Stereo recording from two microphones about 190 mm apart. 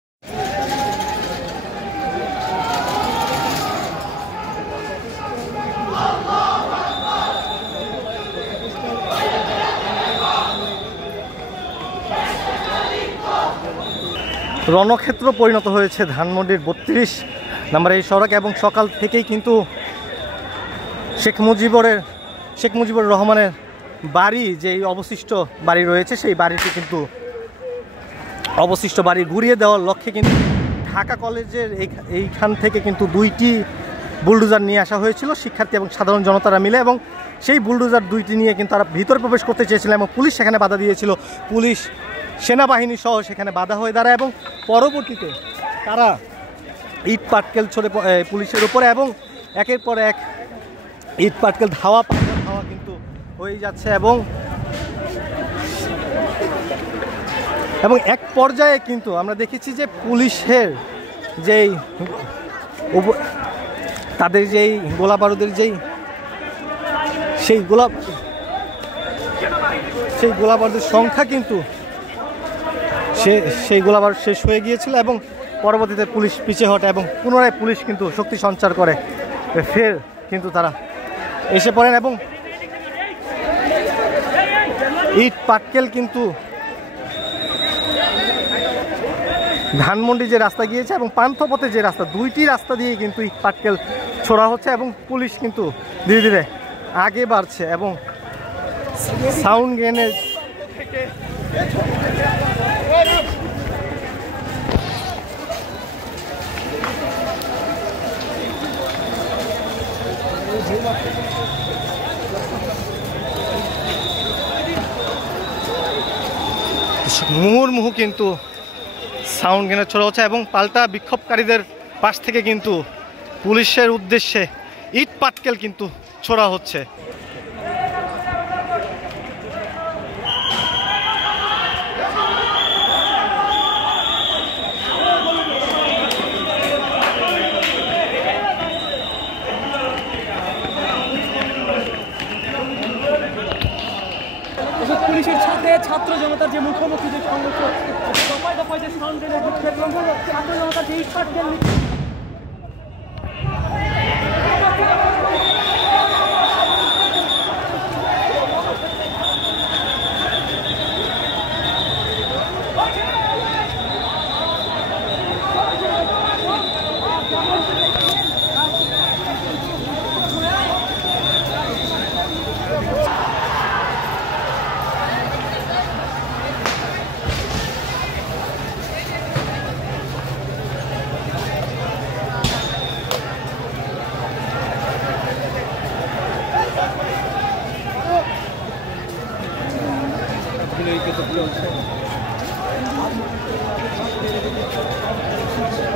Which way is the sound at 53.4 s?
25° right (ahead or behind).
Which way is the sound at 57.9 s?
30° right (ahead or behind).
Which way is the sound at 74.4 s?
40° right (ahead or behind).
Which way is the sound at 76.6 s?
35° right (ahead or behind).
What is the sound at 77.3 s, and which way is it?
A man's voice, 15° right (ahead or behind).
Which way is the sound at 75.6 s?
10° right (ahead or behind).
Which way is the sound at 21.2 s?
20° right (ahead or behind).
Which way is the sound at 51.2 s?
35° right (ahead or behind).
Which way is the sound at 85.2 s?
20° right (ahead or behind).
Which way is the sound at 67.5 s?
30° right (ahead or behind).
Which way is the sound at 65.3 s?
30° right (ahead or behind).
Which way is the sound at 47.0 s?
25° right (ahead or behind).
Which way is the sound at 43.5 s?
25° right (ahead or behind).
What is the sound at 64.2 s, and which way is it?
A man's voice, 20° right (ahead or behind).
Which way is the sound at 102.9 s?
35° left (ahead or behind).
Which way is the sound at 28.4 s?
25° right (ahead or behind).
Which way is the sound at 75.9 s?
20° right (ahead or behind).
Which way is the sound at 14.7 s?
20° right (ahead or behind).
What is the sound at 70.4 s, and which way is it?
Speech, 40° right (ahead or behind).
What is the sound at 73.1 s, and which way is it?
Speech, 35° right (ahead or behind).